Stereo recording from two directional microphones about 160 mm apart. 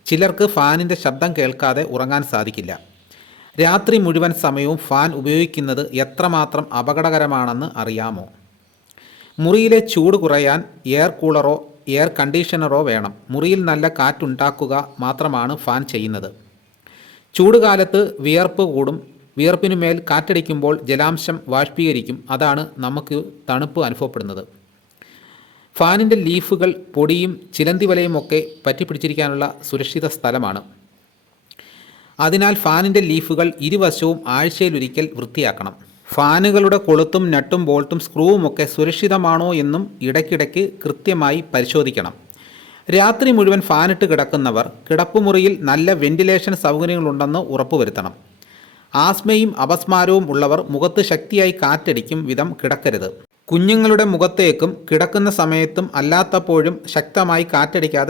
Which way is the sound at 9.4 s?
35° left (ahead or behind).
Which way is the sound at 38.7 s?
35° left (ahead or behind).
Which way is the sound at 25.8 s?
35° left (ahead or behind).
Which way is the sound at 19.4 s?
35° left (ahead or behind).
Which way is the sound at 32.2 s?
35° left (ahead or behind).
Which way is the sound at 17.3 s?
35° left (ahead or behind).